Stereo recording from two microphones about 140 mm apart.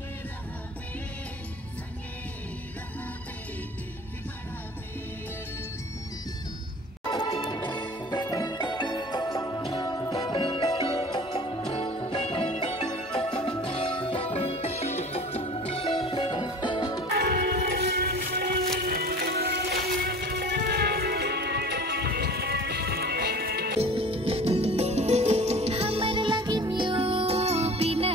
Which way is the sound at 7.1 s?
35° left (ahead or behind).